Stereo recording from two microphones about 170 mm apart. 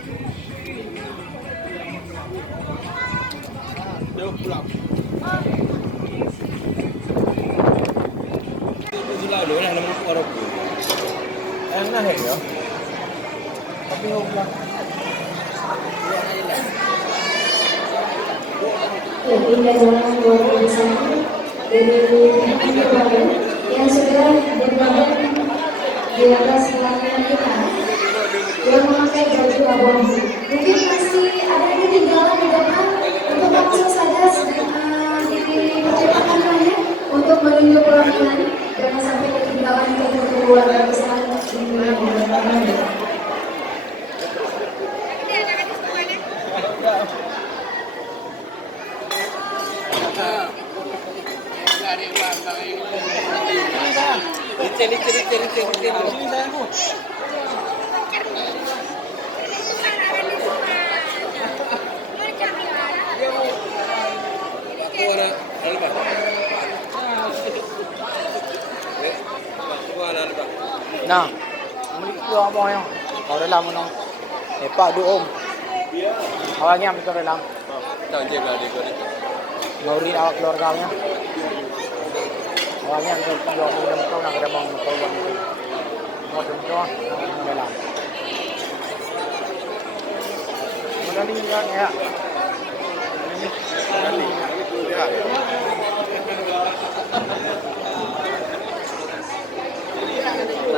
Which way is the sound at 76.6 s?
10° left (ahead or behind).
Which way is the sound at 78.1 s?
30° left (ahead or behind).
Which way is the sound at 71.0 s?
5° left (ahead or behind).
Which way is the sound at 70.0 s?
40° left (ahead or behind).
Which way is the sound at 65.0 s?
60° left (ahead or behind).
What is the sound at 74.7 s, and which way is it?
Speech, 15° left (ahead or behind).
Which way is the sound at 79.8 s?
15° left (ahead or behind).